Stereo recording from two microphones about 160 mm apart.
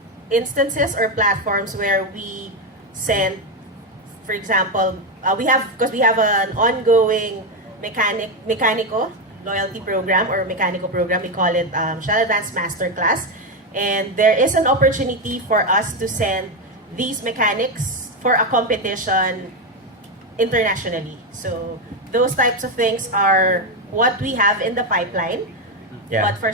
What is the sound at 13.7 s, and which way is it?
A woman's voice, 55° right (ahead or behind).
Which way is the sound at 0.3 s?
55° right (ahead or behind).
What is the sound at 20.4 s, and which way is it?
A woman's voice, 55° right (ahead or behind).